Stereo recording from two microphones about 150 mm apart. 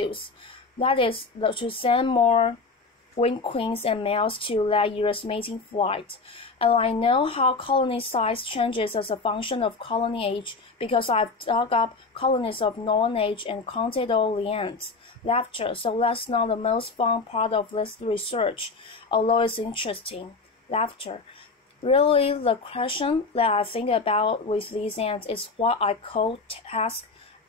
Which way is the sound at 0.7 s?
35° left (ahead or behind).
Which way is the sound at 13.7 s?
35° left (ahead or behind).